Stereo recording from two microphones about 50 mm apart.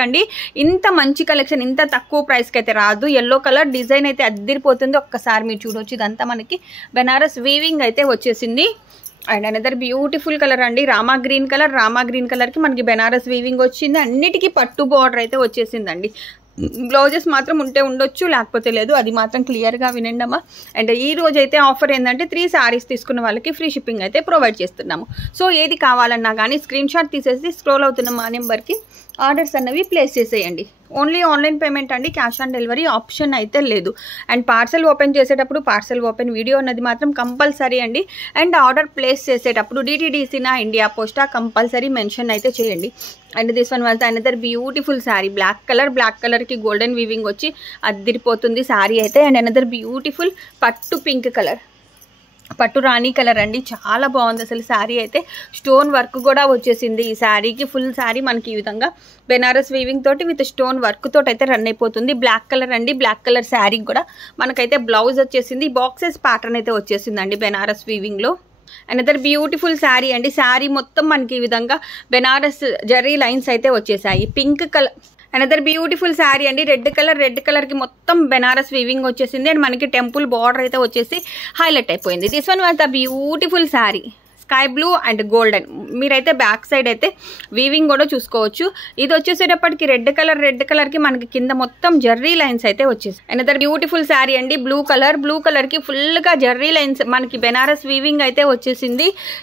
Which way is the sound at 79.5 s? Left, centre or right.
Centre.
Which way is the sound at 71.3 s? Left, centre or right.
Left.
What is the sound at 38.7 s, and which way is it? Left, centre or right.
A woman's voice, left.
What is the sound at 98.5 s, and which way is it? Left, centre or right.
Speech, left.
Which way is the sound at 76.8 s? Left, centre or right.
Left.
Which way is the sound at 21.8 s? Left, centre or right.
Centre.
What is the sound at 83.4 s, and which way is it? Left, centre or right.
A woman's voice, left.